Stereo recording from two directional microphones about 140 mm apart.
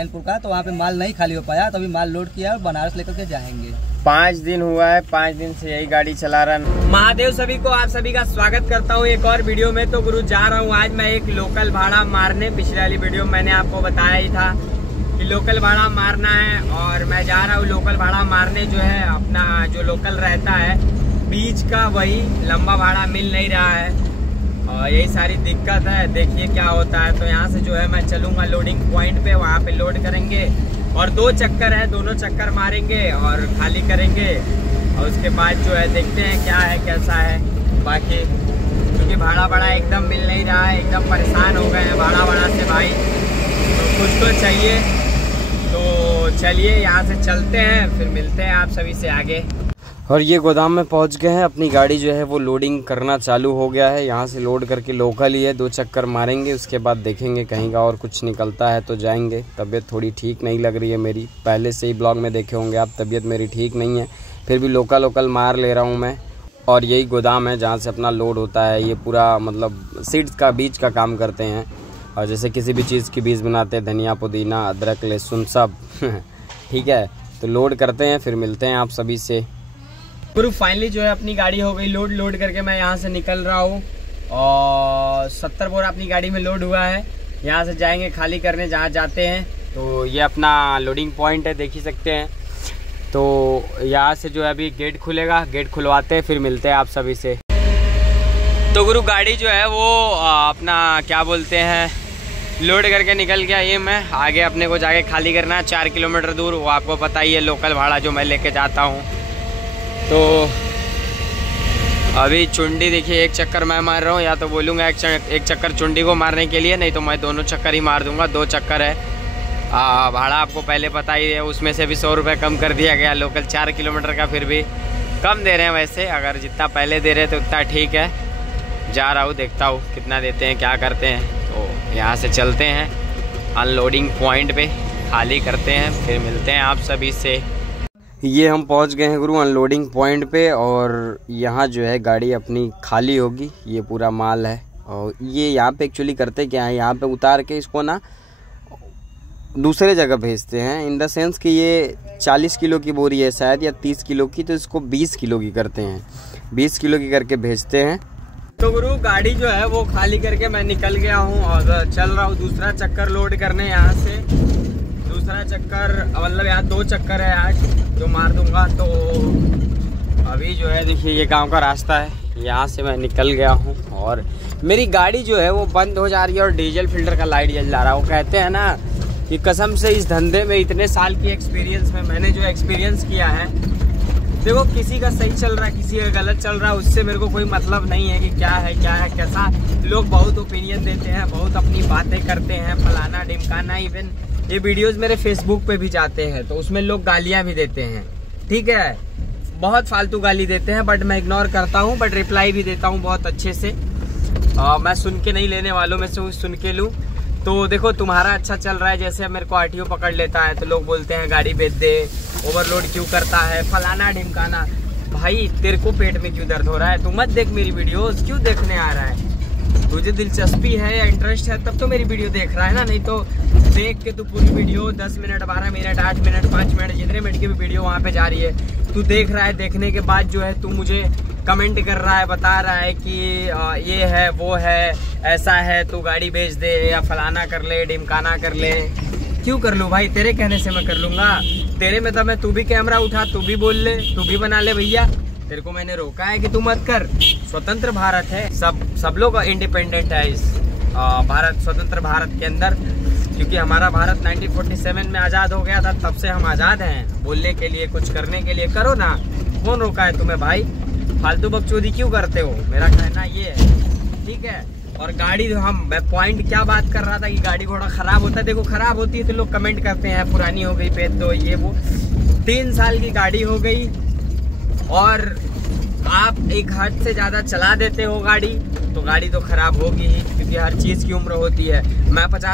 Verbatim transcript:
का, तो वहाँ पे माल नहीं खाली हो पाया, तो अभी माल लोड किया और बनारस लेकर के जाएंगे। पाँच दिन हुआ है, पाँच दिन से यही गाड़ी चला रहा है। महादेव सभी को, आप सभी का स्वागत करता हूँ एक और वीडियो में। तो गुरु जा रहा हूँ आज मैं एक लोकल भाड़ा मारने। पिछले वाली वीडियो में मैंने आपको बताया ही था कि लोकल भाड़ा मारना है, और मैं जा रहा हूँ लोकल भाड़ा मारने। जो है अपना जो लोकल रहता है बीच का, वही लंबा भाड़ा मिल नहीं रहा है और यही सारी दिक्कत है। देखिए क्या होता है। तो यहाँ से जो है मैं चलूँगा लोडिंग पॉइंट पे, वहाँ पे लोड करेंगे और दो चक्कर है, दोनों चक्कर मारेंगे और खाली करेंगे, और उसके बाद जो है देखते हैं क्या है कैसा है। बाकी क्योंकि भाड़ा भाड़ा एकदम मिल नहीं रहा है, एकदम परेशान हो गए हैं भाड़ा भाड़ा से भाई, तो कुछ तो चाहिए। तो चलिए यहाँ से चलते हैं, फिर मिलते हैं आप सभी से आगे। और ये गोदाम में पहुंच गए हैं, अपनी गाड़ी जो है वो लोडिंग करना चालू हो गया है। यहाँ से लोड करके लोकल ही है, दो चक्कर मारेंगे, उसके बाद देखेंगे कहीं का और कुछ निकलता है तो जाएंगे। तबीयत थोड़ी ठीक नहीं लग रही है मेरी, पहले से ही ब्लॉग में देखे होंगे आप, तबीयत मेरी ठीक नहीं है, फिर भी लोकल लोकल मार ले रहा हूँ मैं। और यही गोदाम है जहाँ से अपना लोड होता है। ये पूरा मतलब सीड्स का बीज का काम करते हैं, और जैसे किसी भी चीज़ की बीज बनाते हैं, धनिया पुदीना अदरक लहसुन सब ठीक है। तो लोड करते हैं, फिर मिलते हैं आप सभी से। गुरु फाइनली जो है अपनी गाड़ी हो गई लोड। लोड करके मैं यहाँ से निकल रहा हूँ और सत्तर बोरा अपनी गाड़ी में लोड हुआ है। यहाँ से जाएंगे खाली करने जहाँ जाते हैं। तो ये अपना लोडिंग पॉइंट है, देख ही सकते हैं। तो यहाँ से जो है अभी गेट खुलेगा, गेट खुलवाते हैं, फिर मिलते हैं आप सभी से। तो गुरु गाड़ी जो है वो अपना क्या बोलते हैं लोड करके निकल गया। ये मैं आगे अपने को जाके खाली करना है चार किलोमीटर दूर, वो आपको पता ही है लोकल भाड़ा जो मैं लेके जाता हूँ। तो अभी चुंडी देखिए, एक चक्कर मैं मार रहा हूँ, या तो बोलूँगा एक, एक चक्कर चुंडी को मारने के लिए, नहीं तो मैं दोनों चक्कर ही मार दूँगा। दो चक्कर है, भाड़ा आपको पहले पता ही है, उसमें से भी सौ रुपये कम कर दिया गया। लोकल चार किलोमीटर का फिर भी कम दे रहे हैं वैसे, अगर जितना पहले दे रहे तो उतना ठीक है। जा रहा हूँ, देखता हूँ कितना देते हैं, क्या करते हैं। तो यहाँ से चलते हैं अनलोडिंग पॉइंट पे, खाली करते हैं, फिर मिलते हैं आप सभी से। ये हम पहुंच गए हैं गुरु अनलोडिंग पॉइंट पे, और यहाँ जो है गाड़ी अपनी खाली होगी। ये पूरा माल है, और ये यहाँ पे एक्चुअली करते क्या है, यहाँ पे उतार के इसको ना दूसरे जगह भेजते हैं। इन द सेंस कि ये चालीस किलो की बोरी है शायद, या तीस किलो की, तो इसको बीस किलो की करते हैं, बीस किलो की करके भेजते हैं। तो गुरु गाड़ी जो है वो खाली करके मैं निकल गया हूँ और चल रहा हूँ दूसरा चक्कर लोड करने। यहाँ से दूसरा चक्कर मतलब यहाँ दो चक्कर है आज जो मार दूंगा। तो अभी जो है देखिए ये गांव का रास्ता है, यहाँ से मैं निकल गया हूँ, और मेरी गाड़ी जो है वो बंद हो जा रही है और डीजल फिल्टर का लाइट जल जा रहा है। वो कहते हैं ना कि कसम से इस धंधे में इतने साल की एक्सपीरियंस में मैंने जो एक्सपीरियंस किया है, देखो किसी का सही चल रहा है, किसी का गलत चल रहा है, उससे मेरे को कोई मतलब नहीं है कि क्या है क्या है कैसा। लोग बहुत ओपिनियन देते हैं, बहुत अपनी बातें करते हैं, फलाना ढिमकाना। इवन ये वीडियोस मेरे फेसबुक पे भी जाते हैं, तो उसमें लोग गालियां भी देते हैं, ठीक है, बहुत फालतू गाली देते हैं, बट मैं इग्नोर करता हूं, बट रिप्लाई भी देता हूं बहुत अच्छे से। आ, मैं सुन के नहीं लेने वालों में से सुन के लूं। तो देखो तुम्हारा अच्छा चल रहा है, जैसे मेरे को आरटीओ पकड़ लेता है तो लोग बोलते हैं गाड़ी बेच दे, ओवरलोड क्यों करता है, फलाना ढिमकाना। भाई तेरे को पेट में क्यों दर्द हो रहा है, तू मत देख मेरी वीडियोस, क्यों देखने आ रहा है? तुझे दिलचस्पी है या इंटरेस्ट है तब तो मेरी वीडियो देख रहा है ना, नहीं तो देख के तू पूरी वीडियो दस मिनट बारह मिनट आठ मिनट पाँच मिनट जितने मिनट की भी वीडियो वहाँ पे जा रही है तू देख रहा है। देखने के बाद जो है तू मुझे कमेंट कर रहा है, बता रहा है कि ये है वो है ऐसा है, तू गाड़ी बेच दे या फलाना कर ले ढिमकाना कर ले। क्यों कर लूँ भाई, तेरे कहने से मैं कर लूँगा? तेरे में तो मैं तू भी कैमरा उठा, तू भी बोल ले, तू भी बना ले भैया। तेरे को मैंने रोका है कि तू मत कर। स्वतंत्र भारत है, सब सब लोग इंडिपेंडेंट है इस आ, भारत स्वतंत्र भारत के अंदर, क्योंकि हमारा भारत नाइनटीन फोर्टी सेवन में आज़ाद हो गया था, तब से हम आज़ाद हैं। बोलने के लिए कुछ करने के लिए करो ना, कौन रोका है तुम्हें भाई? फालतू बकचोदी क्यों करते हो, मेरा कहना ये है, ठीक है। और गाड़ी जो हम मैं पॉइंट क्या बात कर रहा था कि गाड़ी घोड़ा खराब होता है। देखो खराब होती है तो लोग कमेंट करते हैं पुरानी हो गई बेच दो ये वो। तीन साल की गाड़ी हो गई और आप एक हद से ज़्यादा चला देते हो गाड़ी, तो गाड़ी तो खराब होगी ही, क्योंकि हर चीज़ की उम्र होती है। मैं पचास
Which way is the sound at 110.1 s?
50° left (ahead or behind).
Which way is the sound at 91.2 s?
20° left (ahead or behind).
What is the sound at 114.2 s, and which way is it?
Speech, 5° left (ahead or behind).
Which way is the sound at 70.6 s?
15° right (ahead or behind).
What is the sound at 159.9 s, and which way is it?
Speech, 35° left (ahead or behind).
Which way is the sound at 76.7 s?
30° right (ahead or behind).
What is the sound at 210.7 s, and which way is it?
Speech, 30° left (ahead or behind).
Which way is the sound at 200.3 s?
20° left (ahead or behind).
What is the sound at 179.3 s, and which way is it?
Speech, 30° right (ahead or behind).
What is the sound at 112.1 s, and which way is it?
Speech, 10° left (ahead or behind).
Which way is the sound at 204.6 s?
15° left (ahead or behind).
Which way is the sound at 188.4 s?
20° left (ahead or behind).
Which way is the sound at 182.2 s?
25° left (ahead or behind).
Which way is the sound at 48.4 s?
5° left (ahead or behind).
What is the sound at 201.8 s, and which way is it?
Speech, 10° left (ahead or behind).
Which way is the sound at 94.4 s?
5° right (ahead or behind).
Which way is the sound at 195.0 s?
25° left (ahead or behind).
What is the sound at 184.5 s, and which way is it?
Speech, 25° left (ahead or behind).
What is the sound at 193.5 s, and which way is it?
Speech, 15° left (ahead or behind).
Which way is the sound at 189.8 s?
15° left (ahead or behind).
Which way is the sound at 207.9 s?
10° left (ahead or behind).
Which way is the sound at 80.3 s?
10° left (ahead or behind).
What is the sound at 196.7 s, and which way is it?
Speech, 35° left (ahead or behind).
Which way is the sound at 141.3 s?
10° right (ahead or behind).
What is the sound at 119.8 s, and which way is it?
Speech, 10° right (ahead or behind).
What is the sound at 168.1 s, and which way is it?
Speech, 30° left (ahead or behind).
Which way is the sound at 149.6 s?
10° right (ahead or behind).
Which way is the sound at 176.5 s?
Centre (ahead or behind).